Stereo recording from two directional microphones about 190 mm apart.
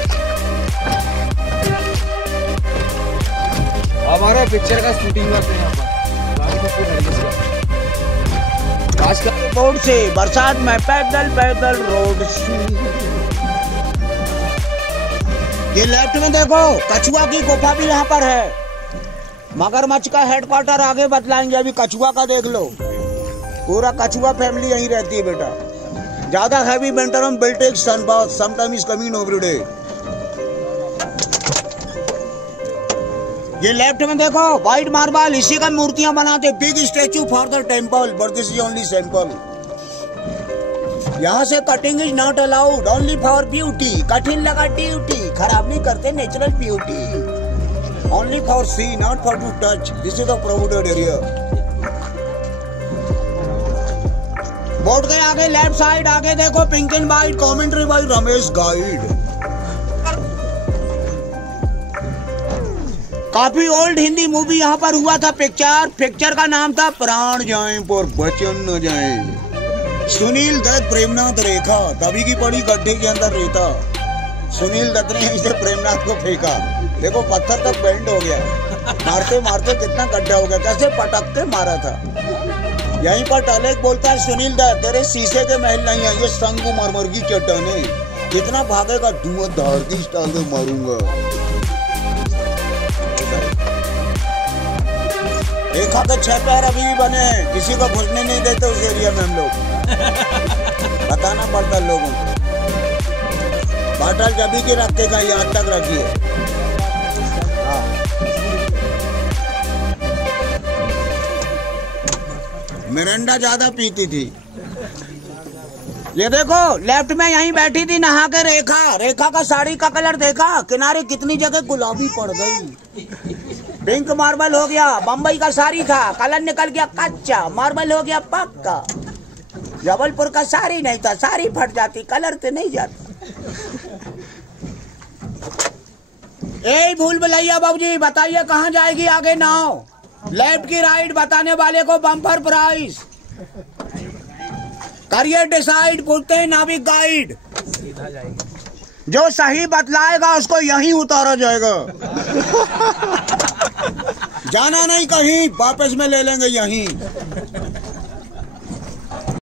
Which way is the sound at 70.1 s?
35° left (ahead or behind).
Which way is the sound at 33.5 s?
40° left (ahead or behind).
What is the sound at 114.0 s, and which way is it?
A man's voice, 5° left (ahead or behind).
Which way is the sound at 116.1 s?
10° right (ahead or behind).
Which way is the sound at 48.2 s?
30° left (ahead or behind).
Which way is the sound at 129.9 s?
10° left (ahead or behind).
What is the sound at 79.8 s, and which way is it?
Music, 20° left (ahead or behind).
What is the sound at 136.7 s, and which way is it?
Speech, 30° left (ahead or behind).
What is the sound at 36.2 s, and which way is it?
Speech, 25° left (ahead or behind).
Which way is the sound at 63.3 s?
10° right (ahead or behind).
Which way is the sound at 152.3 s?
20° right (ahead or behind).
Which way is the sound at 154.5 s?
35° left (ahead or behind).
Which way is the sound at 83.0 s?
25° left (ahead or behind).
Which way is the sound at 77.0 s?
20° left (ahead or behind).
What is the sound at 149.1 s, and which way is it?
A man's voice, 10° right (ahead or behind).